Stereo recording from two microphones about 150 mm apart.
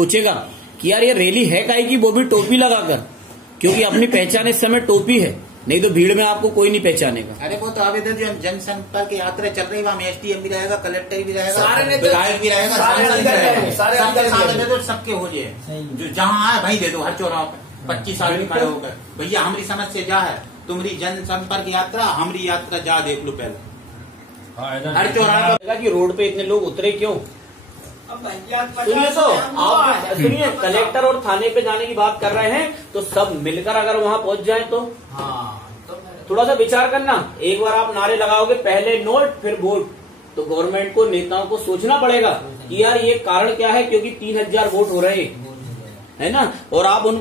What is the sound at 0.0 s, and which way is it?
A man's voice, 65° right (ahead or behind).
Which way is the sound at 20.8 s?
35° left (ahead or behind).